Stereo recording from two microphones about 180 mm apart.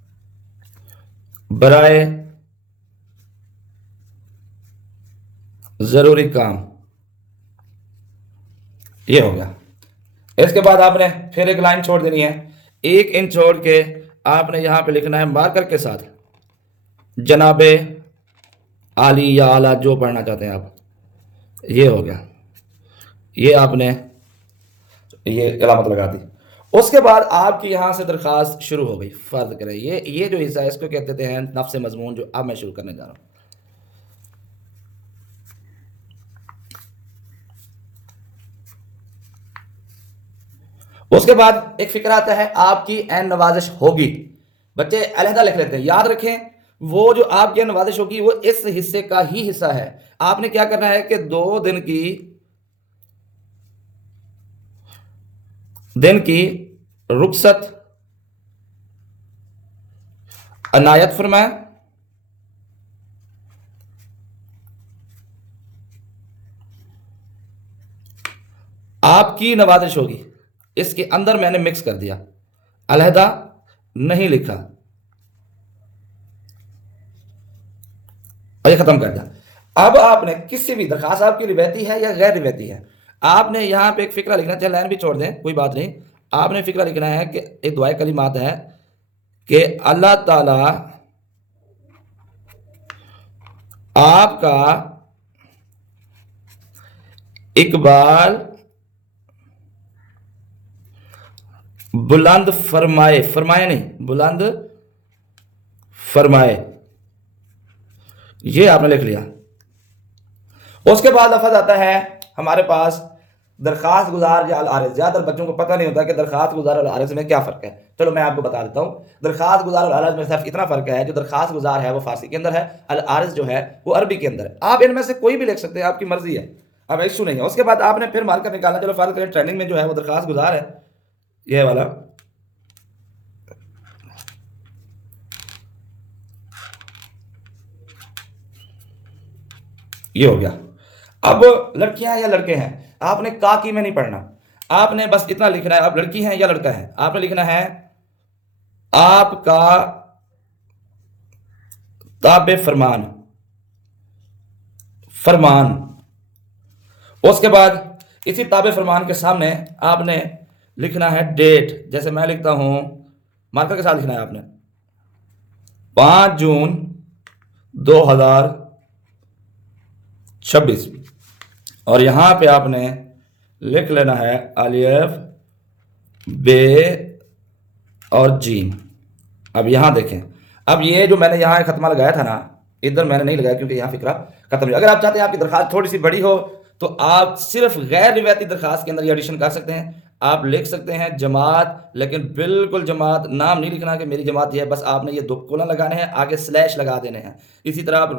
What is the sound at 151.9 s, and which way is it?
A man's voice, 40° right (ahead or behind).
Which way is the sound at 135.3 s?
25° right (ahead or behind).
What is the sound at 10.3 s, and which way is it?
A man's voice, 25° right (ahead or behind).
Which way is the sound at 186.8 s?
35° right (ahead or behind).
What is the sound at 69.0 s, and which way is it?
A man's voice, 40° right (ahead or behind).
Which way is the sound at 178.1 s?
40° right (ahead or behind).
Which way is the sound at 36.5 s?
Centre (ahead or behind).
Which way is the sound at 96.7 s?
40° right (ahead or behind).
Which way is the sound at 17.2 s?
40° right (ahead or behind).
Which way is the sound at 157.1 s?
30° right (ahead or behind).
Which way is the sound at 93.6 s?
40° right (ahead or behind).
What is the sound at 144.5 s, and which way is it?
A man's voice, 35° right (ahead or behind).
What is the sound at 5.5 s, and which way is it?
Speech, 50° right (ahead or behind).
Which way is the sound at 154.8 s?
40° right (ahead or behind).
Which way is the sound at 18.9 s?
45° right (ahead or behind).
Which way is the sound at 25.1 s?
25° right (ahead or behind).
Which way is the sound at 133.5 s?
45° right (ahead or behind).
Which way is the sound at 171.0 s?
5° right (ahead or behind).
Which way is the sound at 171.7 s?
30° right (ahead or behind).